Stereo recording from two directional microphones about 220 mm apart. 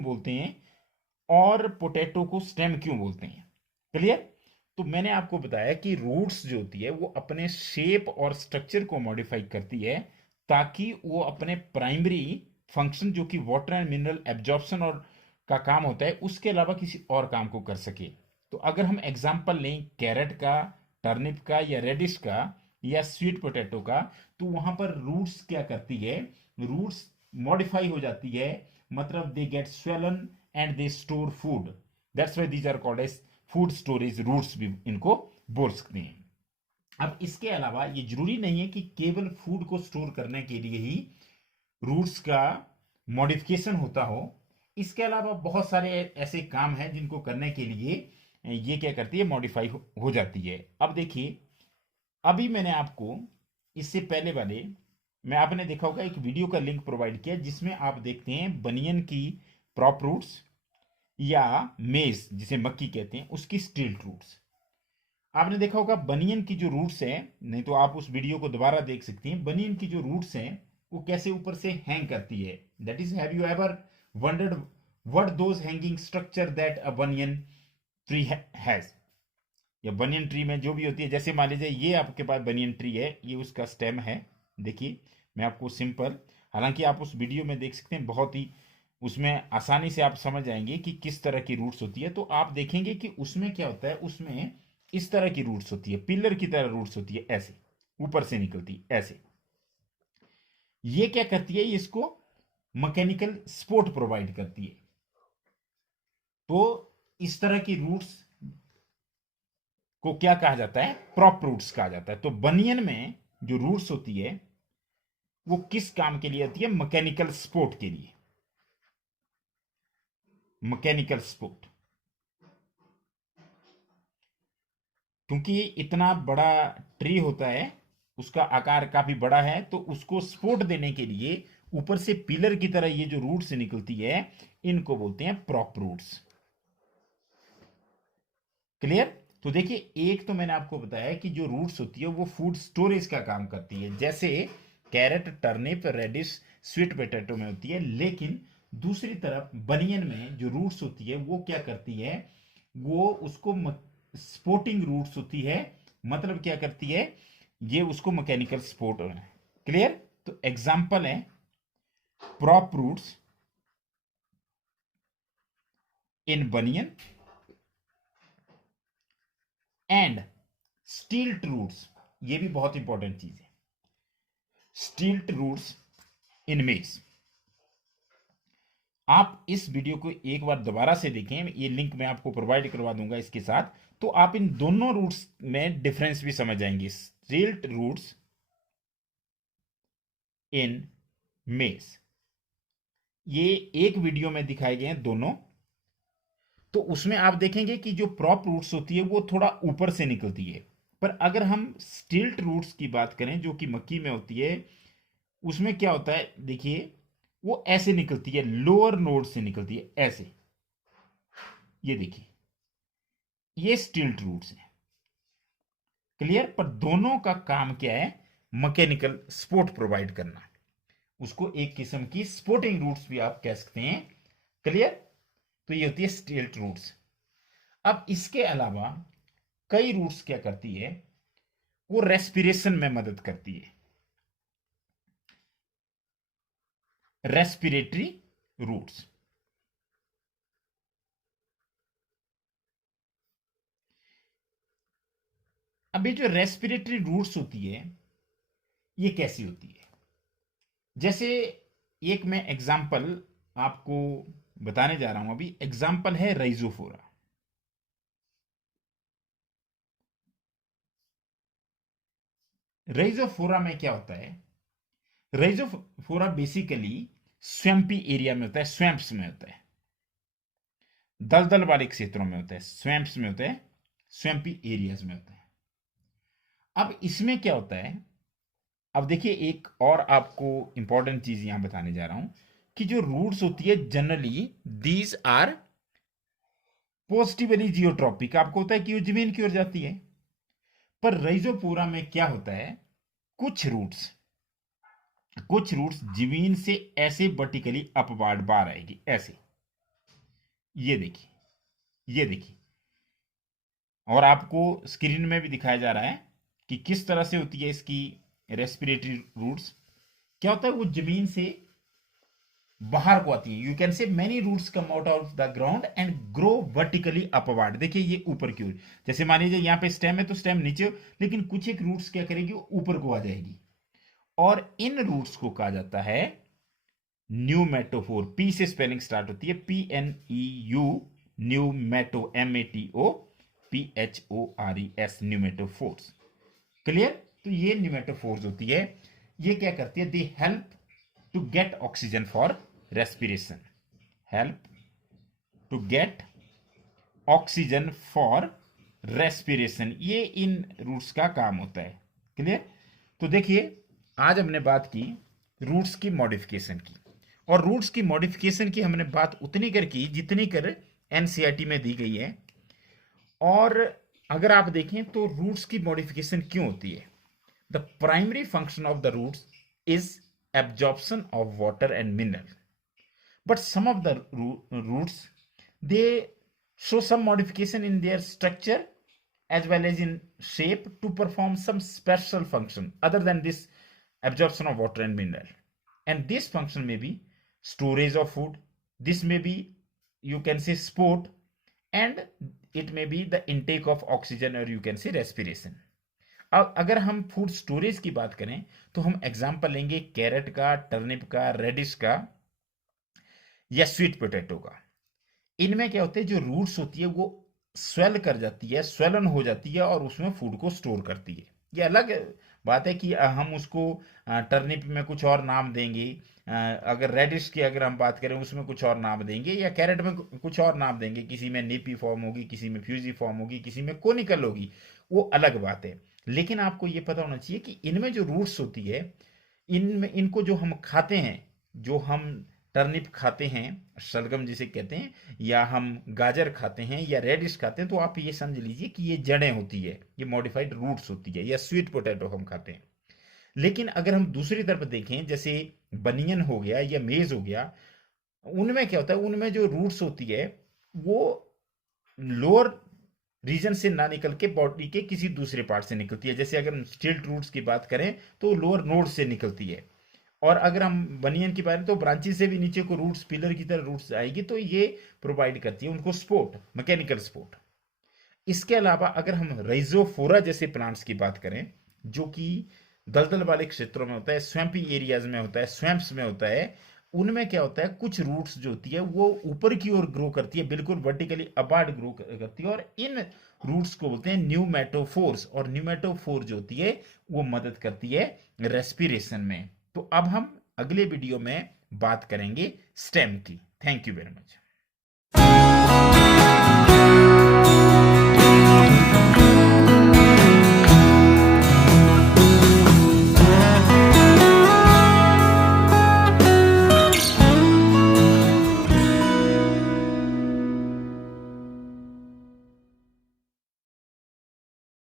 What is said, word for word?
बोलते हैं और पोटैटो को स्टेम क्यों बोलते हैं। क्लियर? तो मैंने आपको बताया कि रूट्स जो होती है वो अपने शेप और स्ट्रक्चर को मॉडिफाई करती है ताकि वो अपने प्राइमरी फंक्शन जो कि वाटर एंड मिनरल एब्जॉर्प्शन और का काम होता है उसके अलावा किसी और काम को कर सके। तो अगर हम एग्जांपल लें कैरेट का, टर्निप का या रेडिश का या स्वीट पोटैटो का, तो वहां पर रूट्स क्या करती है, रूट्स मॉडिफाई हो जाती है, मतलब they get swollen and they store food, that's why these are called as food storage roots भी इनको बोल सकते हैं। अब इसके अलावा ये जरूरी नहीं है कि केवल फूड को स्टोर करने के लिए ही रूट्स का मॉडिफिकेशन होता हो, इसके अलावा बहुत सारे ऐसे काम हैं जिनको करने के लिए ये क्या करती है, मॉडिफाई हो, हो जाती है। अब देखिए, अभी मैंने आपको इससे पहले वाले मैं आपने देखा होगा एक वीडियो का लिंक प्रोवाइड किया जिसमें आप देखते हैं बनियन की प्रॉप रूट्स या मेज जिसे मक्की कहते हैं उसकी स्टिल्ट रूट्स। आपने देखा होगा बनियन की जो रूट्स हैं, नहीं तो आप उस वीडियो को दोबारा देख सकते हैं, बनियन की जो रूट्स हैं वो कैसे ऊपर से हैंग करती है। That is, have you ever wondered what those hanging structure that a banyan tree has, या बनियन ट्री में जो भी होती है, जैसे मान लीजिए ये आपके पास बनियन ट्री है, ये उसका स्टेम है। देखिए मैं आपको सिंपल, हालांकि आप उस वीडियो में देख सकते हैं, बहुत ही उसमें आसानी से आप समझ जाएंगे कि किस तरह की रूट्स होती है। तो आप देखेंगे कि उसमें क्या होता है, उसमें इस तरह की रूट्स होती है, पिलर की तरह रूट्स होती है, ऐसे ऊपर से निकलती है ऐसे। ये क्या करती है, इसको मैकेनिकल सपोर्ट प्रोवाइड करती है। तो इस तरह की रूट्स को क्या कहा जाता है, प्रॉप रूट्स कहा जाता है। तो बनियन में जो रूट्स होती है वो किस काम के लिए होती है, मैकेनिकल सपोर्ट के लिए, मैकेनिकल सपोर्ट। क्योंकि ये इतना बड़ा ट्री होता है, उसका आकार काफी बड़ा है, तो उसको सपोर्ट देने के लिए ऊपर से पिलर की तरह ये जो रूट्स निकलती है इनको बोलते हैं प्रॉप रूट्स। क्लियर? तो देखिए, एक तो मैंने आपको बताया कि जो रूट्स होती है वो फूड स्टोरेज का काम करती है, जैसे carat, turnip, reddish, sweet potato में होती है। लेकिन दूसरी तरफ बनियन में जो रूट्स होती है वो क्या करती है, वो उसको सपोर्टिंग रूट्स होती है, मतलब क्या करती है, ये उसको मैकेनिकल सपोर्ट है। क्लियर? तो एग्जांपल है prop roots in banyan and स्टिल्ट रूट्स, ये भी बहुत इंपॉर्टेंट चीज है, स्टिल्ट रूट्स इन मेज। आप इस वीडियो को एक बार दोबारा से देखें, ये लिंक मैं आपको प्रोवाइड करवा दूंगा इसके साथ, तो आप इन दोनों रूट्स में डिफरेंस भी समझ जाएंगे। स्टिल्ट रूट्स इन मेज, ये एक वीडियो में दिखाए गए हैं दोनों। तो उसमें आप देखेंगे कि जो प्रॉप रूट्स होती है वो थोड़ा ऊपर से निकलती है, पर अगर हम स्टिल्ट रूट्स की बात करें जो कि मक्की में होती है, उसमें क्या होता है, देखिए वो ऐसे निकलती है, लोअर नोड से निकलती है ऐसे। ये देखिए, ये स्टिल्ट रूट्स है। क्लियर? पर दोनों का काम क्या है, मैकेनिकल सपोर्ट प्रोवाइड करना। उसको एक किस्म की सपोर्टिंग रूट्स भी आप कह सकते हैं। क्लियर? तो ये होती है स्टिल्ट रूट्स। अब इसके अलावा कई रूट्स क्या करती है, वो रेस्पिरेशन में मदद करती है, रेस्पिरेटरी रूट्स। अभी जो रेस्पिरेटरी रूट्स होती है ये कैसी होती है, जैसे एक मैं एग्जांपल आपको बताने जा रहा हूं। अभी एग्जांपल है राइजोफोरा। राइजोफोरा में क्या होता है, राइजोफोरा बेसिकली स्वैम्पी एरिया में होता है, स्वैम्प्स में होता है, दलदल वाले क्षेत्रों में होता है, स्वैम्प्स में होता है, स्वैम्पी एरियाज में होता है। अब इसमें क्या होता है, अब देखिए एक और आपको इंपॉर्टेंट चीज यहां बताने जा रहा हूं कि जो रूट्स होती है generally these are positively geotropic, आपको होता है कि वो जमीन की ओर जाती है। पर राइजोफोरा में क्या होता है, कुछ रूट्स कुछ रूट्स जमीन से ऐसे वर्टिकली अपवार्ड बाहर आएगी, ऐसे, ये देखिए, ये देखिए, और आपको स्क्रीन में भी दिखाया जा रहा है कि किस तरह से होती है इसकी रेस्पिरेटरी रूट्स। क्या होता है, वो जमीन से बाहर को आती है। You can say many roots come out of the ground and grow vertically upward. देखिए ये ऊपर की ओर, जैसे मान लीजिए यहाँ पे स्टेम है तो स्टेम नीचे, लेकिन कुछ एक रूट्स क्या करेगी, वो ऊपर को आ जाएगी, और इन रूट्स को कहा जाता है न्यूमेटोफोर। पी से स्पेलिंग स्टार्ट होती है, P N E U, न्यूमेटो, M A T O P H O R E S, pneumatophores. Clear? तो ये न्यूमेटोफोर्स होती है, ये क्या करती है, they help to get oxygen for respiration, help to get oxygen for respiration, ये इन रूट्स का काम होता है। क्लियर? तो देखिए आज हमने बात की रूट्स की मॉडिफिकेशन की, और रूट्स की मॉडिफिकेशन की हमने बात उतनी कर की जितनी कर एनसीईआरटी में दी गई है। और अगर आप देखें तो रूट्स की मॉडिफिकेशन क्यों होती है, the primary function of the roots is absorption of water and mineral, but some of the roots they show some modification in their structure as well as in shape to perform some special function other than this absorption of water and mineral, and this function may be storage of food, this may be, you can say, sport, and it may be the intake of oxygen, or you can say respiration. अब अगर हम food storage की बात करें तो हम example लेंगे carat का, टर्निप का, रेडिश का या स्वीट पोटैटो का। इनमें क्या होता है, जो रूट्स होती है वो स्वेल कर जाती है, स्वेलन हो जाती है, और उसमें फूड को स्टोर करती है। ये अलग बात है कि हम उसको टर्निप में कुछ और नाम देंगे, अगर रेडिश की अगर हम बात करें उसमें कुछ और नाम देंगे, या कैरेट में कुछ और नाम देंगे, किसी में नेपी फॉर्म होगी, किसी में फ्यूजी फॉर्म होगी, किसी में कोनिकल होगी, वो अलग बात है। लेकिन आपको ये पता होना चाहिए कि इनमें जो रूट्स होती है, इनमें इनको जो हम खाते हैं, जो हम टर्निप खाते हैं, शलगम जिसे कहते हैं, या हम गाजर खाते हैं या रेडिश खाते हैं, तो आप ये समझ लीजिए कि ये जड़ें होती है, ये मॉडिफाइड रूट्स होती है, या स्वीट पोटैटो हम खाते हैं। लेकिन अगर हम दूसरी तरफ देखें, जैसे बनियन हो गया या मेज हो गया, उनमें क्या होता है, उनमें जो रूट्स होती है वो लोअर रीजन से ना निकल के बॉडी के किसी दूसरे पार्ट से निकलती है। जैसे अगर हम स्टिल्ट रूट्स की बात करें तो लोअर नोड से निकलती है, और अगर हम बनियन की बात करें तो ब्रांचेस से भी नीचे को रूट्स, पिलर की तरह रूट्स आएगी, तो ये प्रोवाइड करती है उनको सपोर्ट, मैकेनिकल सपोर्ट। इसके अलावा अगर हम राइजोफोरा जैसे प्लांट्स की बात करें, जो कि दलदल वाले क्षेत्रों में होता है, स्वैम्पी एरियाज में होता है, स्वैम्प्स में होता है, उनमें क्या होता है, कुछ रूट्स जो होती है वो ऊपर की ओर ग्रो करती है, बिल्कुल वर्टिकली अपवर्ड ग्रो करती है, और इन रूट्स को बोलते हैं न्यूमेटोफोर्स। और न्यूमेटोफोर जो होती है वो मदद करती है रेस्पिरेशन में। तो अब हम अगले वीडियो में बात करेंगे स्टेम की। Thank you very much.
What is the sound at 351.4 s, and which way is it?
Speech, 40° right (ahead or behind).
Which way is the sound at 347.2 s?
40° right (ahead or behind).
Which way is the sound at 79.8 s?
40° right (ahead or behind).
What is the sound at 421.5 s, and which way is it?
Speech, 45° right (ahead or behind).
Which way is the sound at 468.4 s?
45° right (ahead or behind).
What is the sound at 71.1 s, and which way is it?
Speech, 40° right (ahead or behind).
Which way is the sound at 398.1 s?
45° right (ahead or behind).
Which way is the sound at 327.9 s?
40° right (ahead or behind).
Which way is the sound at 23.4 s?
35° right (ahead or behind).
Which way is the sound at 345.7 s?
40° right (ahead or behind).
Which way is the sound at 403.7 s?
45° right (ahead or behind).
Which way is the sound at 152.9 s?
45° right (ahead or behind).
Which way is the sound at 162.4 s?
35° right (ahead or behind).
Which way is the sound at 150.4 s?
45° right (ahead or behind).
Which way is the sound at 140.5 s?
40° right (ahead or behind).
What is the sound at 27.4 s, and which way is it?
Speech, 35° right (ahead or behind).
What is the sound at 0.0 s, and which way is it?
Speech, 30° right (ahead or behind).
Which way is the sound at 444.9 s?
45° right (ahead or behind).